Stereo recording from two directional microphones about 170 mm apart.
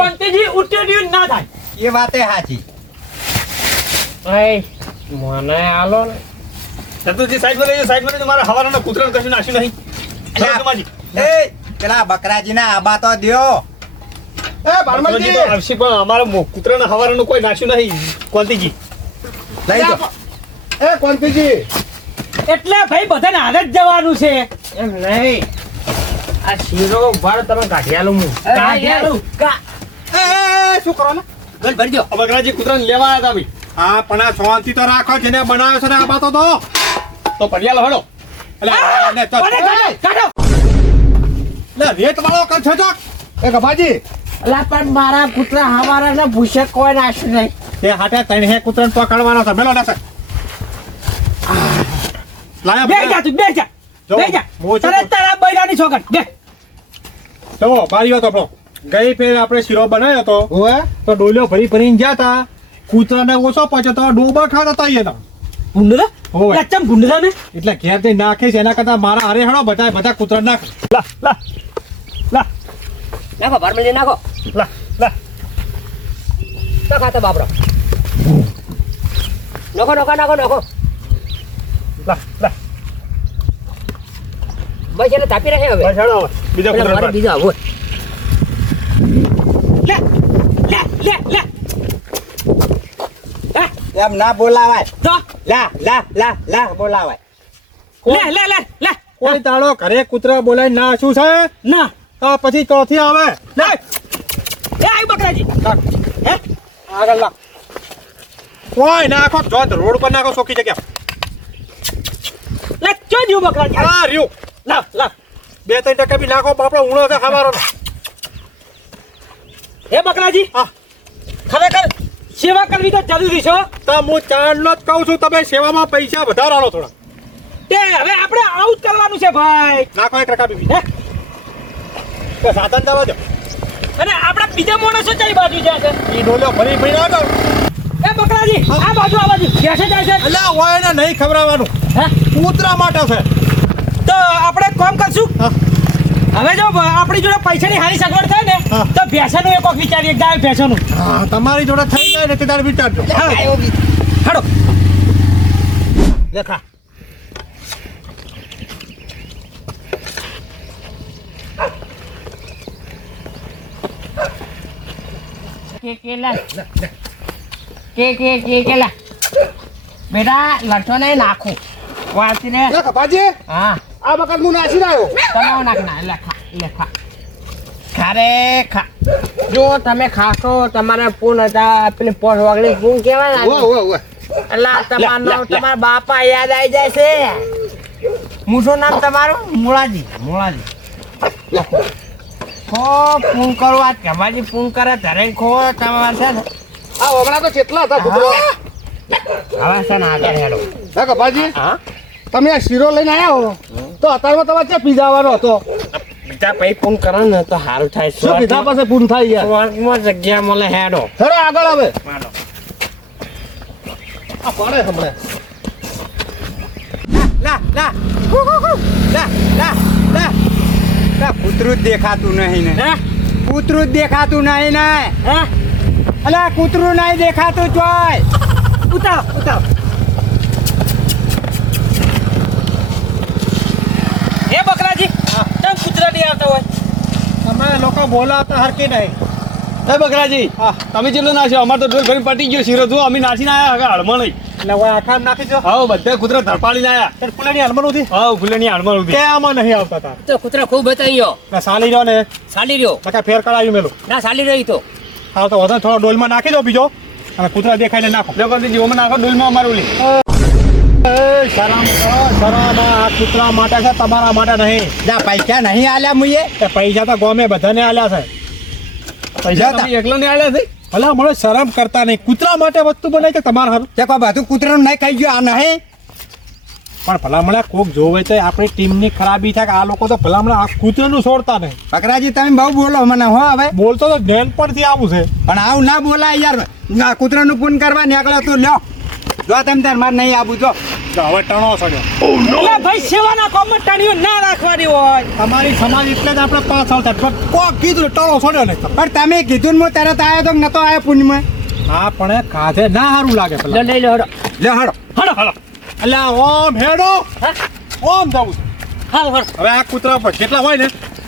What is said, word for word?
શાંતિજી ઉઠ્યો ના થાય એ વાતે સાચી ભાઈ મને આલો ને સતુજી સાઈડ પર રહેજો સાઈડ પર રહેજો મારા હવારાના કૂતરાને કશું નાખ્યું નહીં એ પેલા બકરાજીના આબા તો દ્યો એ બારમલજી તો આવશે પણ અમારા કૂતરાના હવારાનું કોઈ નાખ્યું નહીં કોંતીજી લઈ જો એ કોંતીજી એટલે ભાઈ બધાને હારે જ જવાનું છે એમ નહીં આ શીરો ભાર તમે કાઢ્યાલું હું કાઢ્યાલું એ શું કરો ને ગલ ભરી દો બકરાજી કૂતરાને લેવા આવ્યા હતા ભાઈ હા પણ આ શાંતિ તો રાખો જેને બનાવ્યો છે ને આબા તો દો તો પડિયાલો હડો એટલે કાઢો લે રેત વાળો કર છો એ ગભાજી અલા પણ મારા કૂતરા હવારા ને ભૂસે કોઈ નાશ્યું નહીં તે હાટે તને હે કૂતરાને પકડવાનો છે મેલો નાસ લાયા બે જા તું બે જા બે જા તરત તારા બૈરાની છોકર બે તો બારીઓ તો આપણો ગઈ ફેર આપણે શીરો બનાવ્યો તો ઓએ તો ડોલ્યો ભરી ભરીને જાતા કૂતરાને ઓછો પચો તો ડોબા ખાતા હતા એના ગુંડરા ઓય ચમ ગુંડરા ને એટલે ઘેર થી નાખે છે એના કરતા મારા હારે હણો બધા બધા કૂતરા નાખ લા લા લા નાખો બારમલી નાખો લા લા તો ખાતા બાપરો નાખો નાખો નાખો નાખો લા લા બસ એને તાપી રહે હવે બસ હણો બીજો કૂતરા બીજો આવો લે લે લે લે એમ ના બોલાવાય તો લા લા લા લા બોલાવાય લે લે લે લે કોઈ તાળો ઘરે કૂતરા બોલાય ના શું છે ના તો પછી ચોથી આવે લે એ આઈ બકરાજી હે આગળ લા કોઈ નાખો જો રોડ પર નાખો સોકી જગ્યા લે ચો દીયો બકરાજી આ રહ્યો લા લા બે ત્રણ ટકા બી નાખો બાપડો ઉણો છે ખાવાનો હે બકરાજી હા ખરેખર સેવા કરવી તો જરૂરી છે તો હું ચાંદલો જ કહું છું તમે સેવામાં પૈસા વધારાનો થોડા તે હવે આપણે આઉટ કરવાનું છે ભાઈ નાખો એક ટકા બીબી હે તો સાધન દવા દો અને આપડા બીજા માણસો કઈ બાજુ જાય છે ઈ ડોલ્યો ભરી ભરી ના કર એ બકરાજી આ બાજુ આ બાજુ ક્યાં જાય છે અલા ઓય ને નહીં ખબરાવાનું હે કૂતરા માટે છે તો આપણે કામ કરશું હવે જો આપણી જોડે પૈસાની હારી સગવડ થાય ને તો ભેસાનું એક વિચારીએ ગાય ભેસાનું હા તમારી જોડે થઈ જાય ને તે તારે વિચારજો હાડો લેખા કે કેલા કે કે કે કેલા બેટા લઠો નહીં નાખું વાંચી રે ના કપાજી હા આ બકર હું નાસી રહ્યો તમારો નાખ ના લેખા લેખા ખારે ખા જો તમે ખાશો તમારે પૂન હતા પેલી પોસ વાગડી પૂન કહેવાય ને ઓ ઓ ઓ અલ્લા તમારો તમારા બાપા યાદ આવી જાય છે મૂઠું નામ તમારું મોળાજી મોળાજી ખો પૂન કરવા કમાજી પૂન કરે ધરે ખો તમારે છે ને આ હમણાં તો કેટલા હતા કુતરો હવે છે ને આગળ હેડો હા કપાજી હા તમે આ શીરો લઈને આવ્યા હો તો અત્યારમાં તમારે ક્યાં પીઝાવાનો હતો પીઝા પછી પૂન કરે ને તો સારું થાય શું પીઝા પાસે પૂન થાય યાર સ્વર્ગમાં જગ્યા મળે હેડો હેડો આગળ હવે આ પડે હમણાં લા લા લા લા લા લા કૂતરું જ દેખાતું નહીં ને હે કૂતરું જ દેખાતું નહીં ને હે અલા કૂતરું નહીં દેખાતું જોય ઉતાવ ઉતાવ એ બકરાજી કેમ કૂતરા નહીં આવતા હોય તમે લોકો બોલાવતા હરકી નહીં હે બકરાજી હા તમે જેટલો નાખ્યો અમારે તો ડોલ ભરી પટી ગયો શીરો જો અમે નાસીને આવ્યા હવે હળમાં નહીં એટલે હવે આખા નાખી દો હા બધા કૂતરા ધરપાડીને આવ્યા પણ ફૂલાની હળમાં ઉધી હા ફૂલાની હળમાં ઉધી કે આમાં નહીં આવતા તા તો કૂતરા ખૂબ બતાવ્યો ના સાલી રહ્યો ને સાલી રહ્યો બકા ફેર કરાવ્યું મેલું ના સાલી રહી તો હા તો વધારે થોડો ડોલમાં નાખી દો બીજો અને કૂતરા દેખાઈને નાખો લે કરી જીવમાં નાખો ડોલમાં અમારું લી એ શરમ શરમ આ કૂતરા માટે છે તમારા માટે નહીં જા પૈસા નહીં આલ્યા મુએ તે પૈસા તો ગોમે બધાને આલ્યા છે પૈસા તમે એકલાને આલ્યા છે ભલા મને શરમ કરતા નહીં કૂતરા માટે વસ્તુ બનાવી છે તમારા હારું તે કોઈ બધું કૂતરાનું નહીં ખાઈ ગયું આ નહીં પણ ભલા મને કોક જોવે તો આપણી ટીમની ખરાબી થાય કે આ લોકો તો ભલા મને આ કૂતરાનું છોડતા નહીં બકરાજી તમે બહુ બોલો મને હો હવે બોલતો તો ધ્યાન પરથી આવું છે પણ આવું ના બોલાય યાર કૂતરાનું પૂન કરવા નીકળ્યો તું લ્યો જો તમે તાર માર નહીં આવું જો હવે ટણો સડ્યો ઓલા ભાઈ સેવાના કોમ ટણીઓ ના રાખવાની હોય તમારી સમાજ એટલે જ આપણે પાંચ સાલ થાય કોક કીધું ટણો સડ્યો નહીં પણ તમે કીધું ને હું તરત આવ્યો તો નતો આવ્યો પુણ્યમાં હા પણ કાધે ના સારું લાગે પેલા લઈ લે હડો લે હડો હડો હડો અલ્યા ઓમ હેડો ઓમ જાવું હાલ હડ હવે આ કૂતરા પર કેટલા હોય ને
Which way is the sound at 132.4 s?
40° left (ahead or behind).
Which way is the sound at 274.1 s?
25° left (ahead or behind).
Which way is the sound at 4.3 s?
30° left (ahead or behind).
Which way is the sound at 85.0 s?
30° left (ahead or behind).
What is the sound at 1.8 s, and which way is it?
Speech, 30° left (ahead or behind).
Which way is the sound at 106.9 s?
5° left (ahead or behind).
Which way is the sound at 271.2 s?
40° left (ahead or behind).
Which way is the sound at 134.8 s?
30° left (ahead or behind).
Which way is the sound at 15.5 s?
25° left (ahead or behind).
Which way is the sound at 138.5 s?
20° left (ahead or behind).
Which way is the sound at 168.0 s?
30° left (ahead or behind).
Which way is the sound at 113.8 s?
10° left (ahead or behind).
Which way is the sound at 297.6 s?
45° left (ahead or behind).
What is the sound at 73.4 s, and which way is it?
Speech, 40° left (ahead or behind).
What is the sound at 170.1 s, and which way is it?
Speech, 25° left (ahead or behind).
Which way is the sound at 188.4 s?
20° left (ahead or behind).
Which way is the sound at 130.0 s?
35° left (ahead or behind).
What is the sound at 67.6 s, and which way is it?
Speech, 35° left (ahead or behind).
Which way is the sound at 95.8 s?
45° left (ahead or behind).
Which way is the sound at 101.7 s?
30° left (ahead or behind).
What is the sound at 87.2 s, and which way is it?
Speech, 20° left (ahead or behind).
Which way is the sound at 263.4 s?
45° left (ahead or behind).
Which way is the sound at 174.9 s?
25° left (ahead or behind).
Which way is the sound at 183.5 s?
40° left (ahead or behind).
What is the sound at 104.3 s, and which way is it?
Clip-clop, 40° left (ahead or behind).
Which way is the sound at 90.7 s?
45° left (ahead or behind).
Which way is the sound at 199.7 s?
30° left (ahead or behind).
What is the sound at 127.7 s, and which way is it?
Speech, 35° left (ahead or behind).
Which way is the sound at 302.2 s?
15° left (ahead or behind).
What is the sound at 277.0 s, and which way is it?
Speech, 45° left (ahead or behind).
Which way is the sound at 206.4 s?
35° left (ahead or behind).